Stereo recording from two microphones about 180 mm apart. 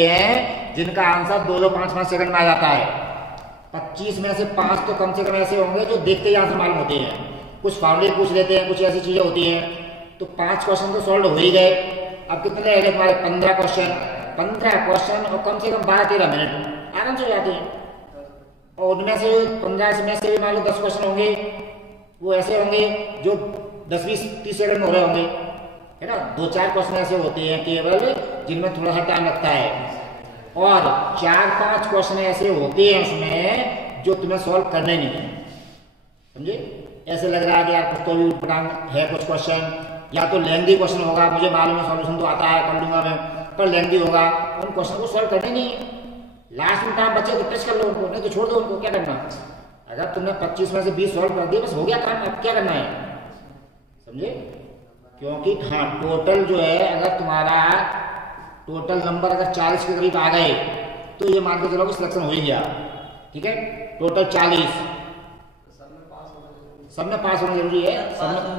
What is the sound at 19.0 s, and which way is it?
A man's voice, 35° right (ahead or behind).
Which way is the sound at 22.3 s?
35° right (ahead or behind).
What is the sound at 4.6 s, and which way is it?
A man's voice, 30° right (ahead or behind).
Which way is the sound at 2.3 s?
10° right (ahead or behind).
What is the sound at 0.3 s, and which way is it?
A man's voice, 10° left (ahead or behind).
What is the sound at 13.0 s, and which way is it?
A man's voice, 35° right (ahead or behind).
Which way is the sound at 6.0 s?
35° right (ahead or behind).